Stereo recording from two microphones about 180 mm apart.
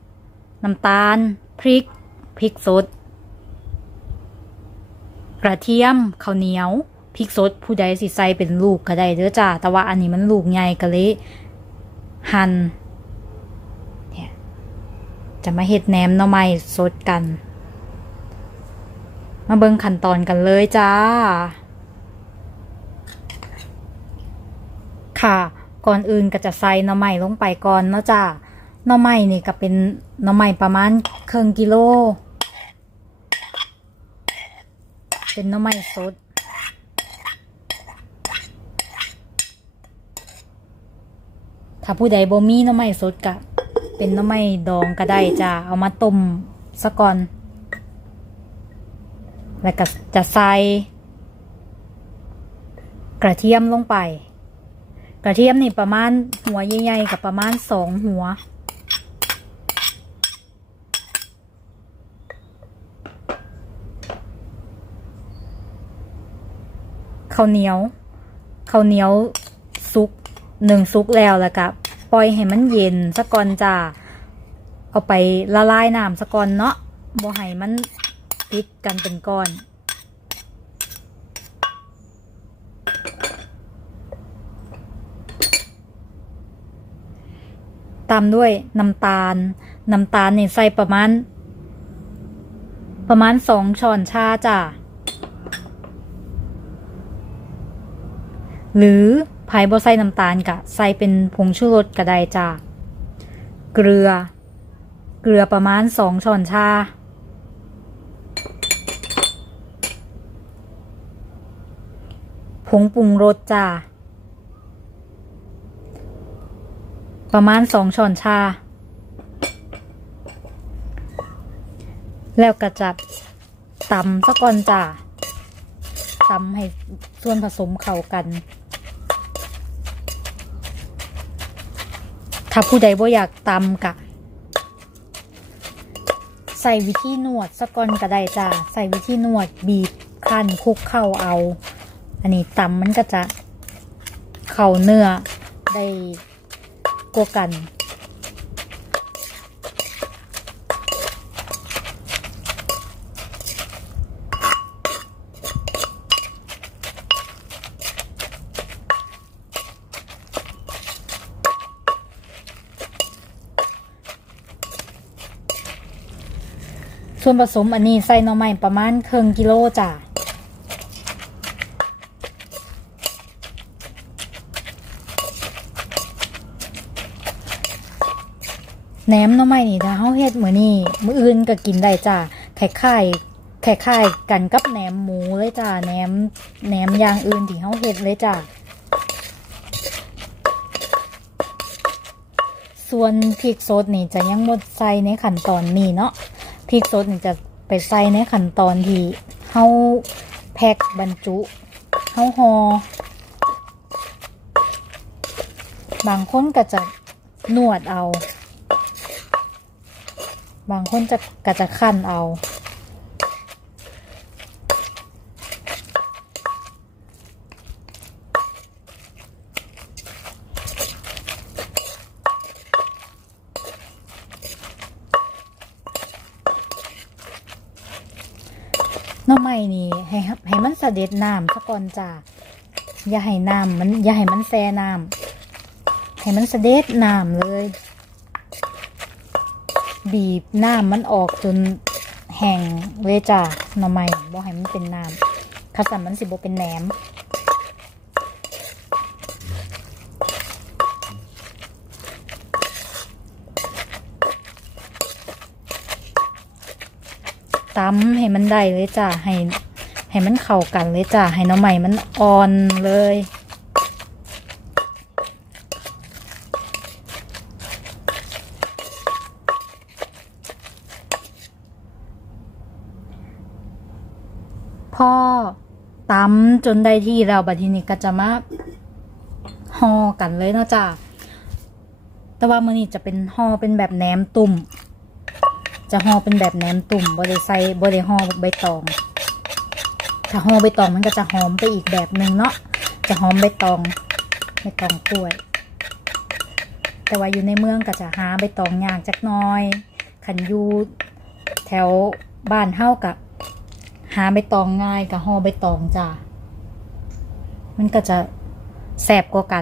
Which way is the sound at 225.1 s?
5° left (ahead or behind).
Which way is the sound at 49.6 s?
20° left (ahead or behind).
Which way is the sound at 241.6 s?
10° left (ahead or behind).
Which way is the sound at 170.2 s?
Centre (ahead or behind).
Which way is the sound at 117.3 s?
10° right (ahead or behind).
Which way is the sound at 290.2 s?
20° left (ahead or behind).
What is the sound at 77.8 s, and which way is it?
Cutlery, 20° left (ahead or behind).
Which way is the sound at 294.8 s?
10° left (ahead or behind).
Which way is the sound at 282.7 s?
25° right (ahead or behind).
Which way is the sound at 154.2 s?
Centre (ahead or behind).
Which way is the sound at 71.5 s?
10° right (ahead or behind).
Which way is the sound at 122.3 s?
5° right (ahead or behind).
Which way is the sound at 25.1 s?
10° right (ahead or behind).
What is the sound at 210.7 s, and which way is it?
A woman's voice, 15° left (ahead or behind).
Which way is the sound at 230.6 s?
20° left (ahead or behind).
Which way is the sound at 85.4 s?
30° left (ahead or behind).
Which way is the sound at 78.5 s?
15° right (ahead or behind).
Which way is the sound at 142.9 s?
10° left (ahead or behind).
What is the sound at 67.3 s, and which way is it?
A woman's voice, 10° right (ahead or behind).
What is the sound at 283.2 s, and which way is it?
A woman's voice, 5° left (ahead or behind).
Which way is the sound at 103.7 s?
15° right (ahead or behind).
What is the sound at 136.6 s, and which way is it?
Speech, 15° left (ahead or behind).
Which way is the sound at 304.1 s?
5° right (ahead or behind).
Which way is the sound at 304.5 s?
25° right (ahead or behind).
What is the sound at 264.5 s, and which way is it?
Chopping, 10° left (ahead or behind).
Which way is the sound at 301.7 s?
15° left (ahead or behind).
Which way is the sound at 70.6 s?
10° right (ahead or behind).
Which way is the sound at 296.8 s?
15° left (ahead or behind).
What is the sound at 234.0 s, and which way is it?
Cutlery, 20° left (ahead or behind).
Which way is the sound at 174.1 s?
Centre (ahead or behind).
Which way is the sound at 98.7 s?
10° right (ahead or behind).